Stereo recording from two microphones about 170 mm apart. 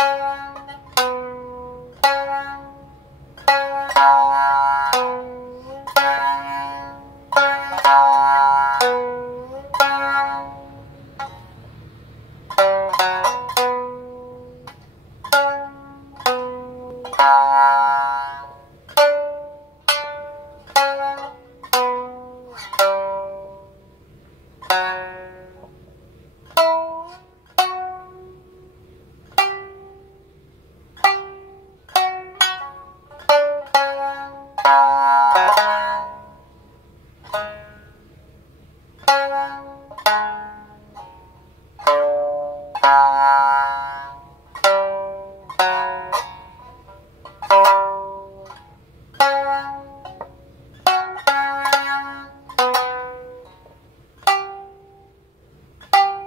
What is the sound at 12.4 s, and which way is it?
Zither, 20° right (ahead or behind).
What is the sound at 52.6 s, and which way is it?
Music, 20° right (ahead or behind).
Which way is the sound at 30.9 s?
20° right (ahead or behind).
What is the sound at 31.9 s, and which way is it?
Cowbell, 15° right (ahead or behind).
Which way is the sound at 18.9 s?
20° right (ahead or behind).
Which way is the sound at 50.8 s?
20° right (ahead or behind).